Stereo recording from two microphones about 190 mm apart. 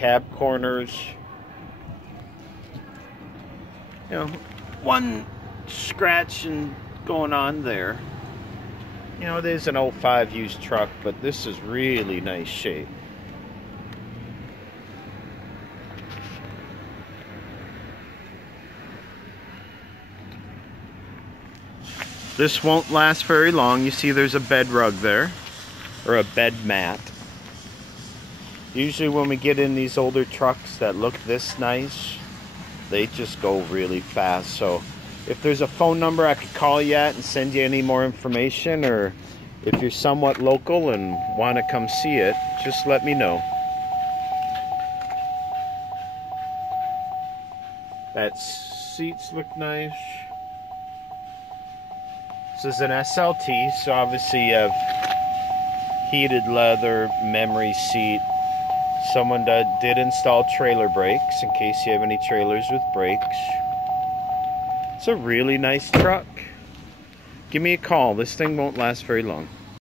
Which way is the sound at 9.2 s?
5° left (ahead or behind).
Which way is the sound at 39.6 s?
25° left (ahead or behind).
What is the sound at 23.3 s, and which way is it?
Speech, 5° right (ahead or behind).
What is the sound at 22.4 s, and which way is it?
Speech, centre (ahead or behind).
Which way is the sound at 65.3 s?
10° left (ahead or behind).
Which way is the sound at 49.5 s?
25° right (ahead or behind).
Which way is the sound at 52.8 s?
10° right (ahead or behind).